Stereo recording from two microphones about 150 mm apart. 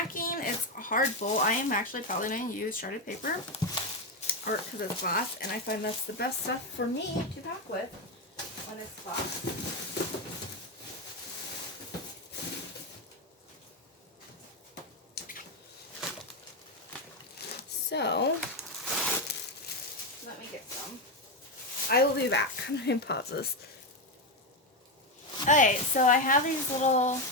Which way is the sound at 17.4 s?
90° left.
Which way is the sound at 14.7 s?
90° left.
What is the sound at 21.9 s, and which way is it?
Speech, 90° left.